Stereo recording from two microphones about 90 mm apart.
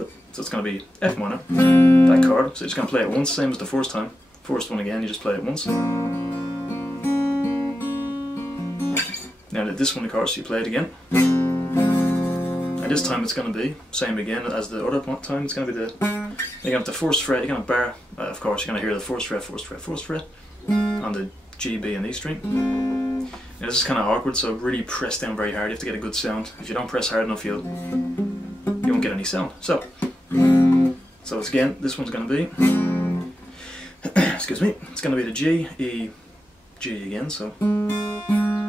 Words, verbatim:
So it's going to be F minor, that chord, so you're just going to play it once, same as the first time. First one again, you just play it once. Now this one, of course, you play it again. And this time it's going to be same again as the other time. It's going to be the you're going to have the first fret. You're going to bar. Uh, of course, you're going to hear the first fret, first fret, first fret on the G, B, and E string. Now, this is kind of awkward, so really press down very hard. You have to get a good sound. If you don't press hard enough, you'll you won't get any sound. So, so it's again. This one's going to be. excuse me. It's going to be the G, E, G again. So.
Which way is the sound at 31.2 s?
10° left (ahead or behind).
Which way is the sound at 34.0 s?
10° left (ahead or behind).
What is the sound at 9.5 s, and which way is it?
Speech, 10° left (ahead or behind).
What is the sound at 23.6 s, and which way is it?
Speech, 10° left (ahead or behind).